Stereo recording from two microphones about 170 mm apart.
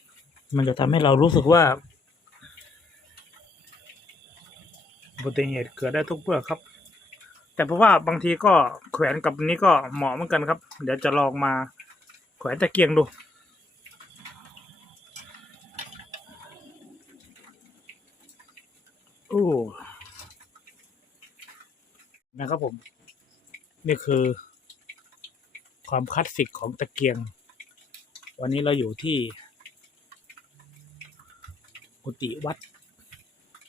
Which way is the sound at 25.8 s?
50° left (ahead or behind).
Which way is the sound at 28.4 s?
35° left (ahead or behind).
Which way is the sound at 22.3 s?
45° left (ahead or behind).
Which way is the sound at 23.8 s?
50° left (ahead or behind).